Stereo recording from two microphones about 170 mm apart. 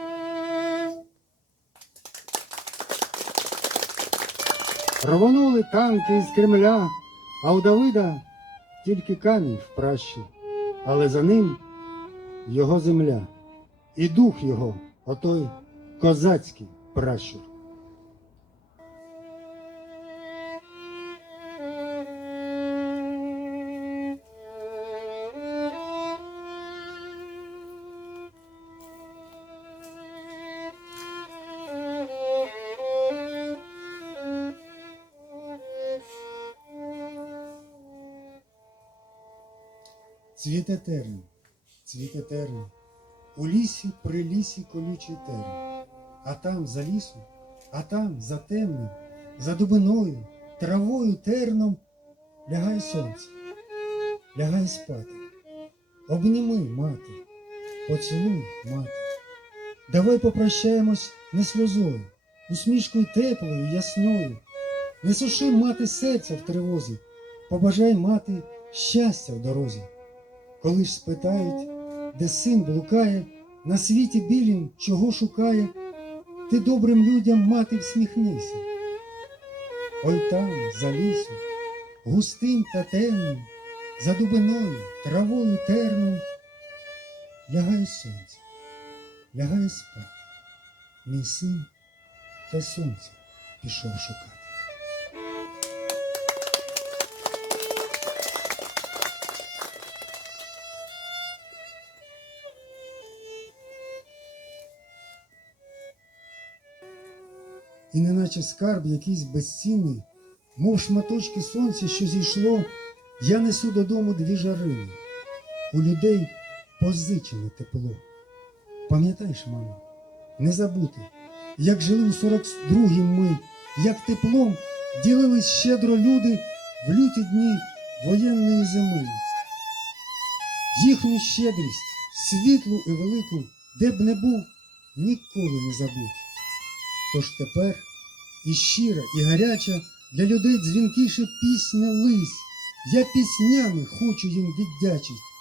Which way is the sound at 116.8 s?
50° right (ahead or behind).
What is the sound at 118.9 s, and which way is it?
Speech, 50° right (ahead or behind).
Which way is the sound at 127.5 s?
20° right (ahead or behind).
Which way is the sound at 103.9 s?
40° right (ahead or behind).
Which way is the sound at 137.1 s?
60° right (ahead or behind).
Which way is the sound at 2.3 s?
35° right (ahead or behind).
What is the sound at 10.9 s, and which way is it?
Speech, 40° right (ahead or behind).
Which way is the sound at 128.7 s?
20° right (ahead or behind).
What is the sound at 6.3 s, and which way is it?
Speech, 45° right (ahead or behind).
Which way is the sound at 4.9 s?
35° right (ahead or behind).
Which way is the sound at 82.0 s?
50° right (ahead or behind).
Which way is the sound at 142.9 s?
60° right (ahead or behind).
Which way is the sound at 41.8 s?
60° right (ahead or behind).